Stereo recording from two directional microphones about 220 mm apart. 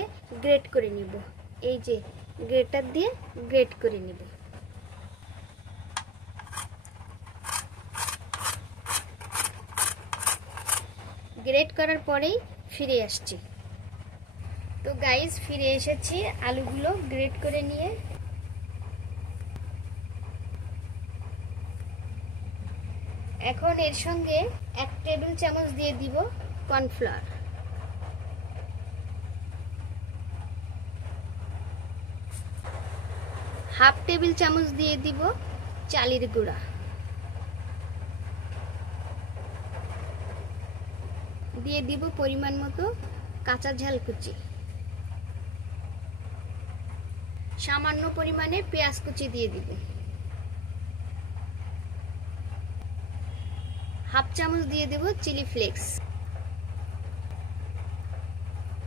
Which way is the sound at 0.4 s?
45° right (ahead or behind).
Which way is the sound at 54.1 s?
45° right (ahead or behind).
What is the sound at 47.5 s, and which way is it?
A woman's voice, 45° right (ahead or behind).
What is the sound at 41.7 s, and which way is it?
A woman's voice, 45° right (ahead or behind).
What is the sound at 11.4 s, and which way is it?
A woman's voice, 45° right (ahead or behind).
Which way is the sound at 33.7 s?
45° right (ahead or behind).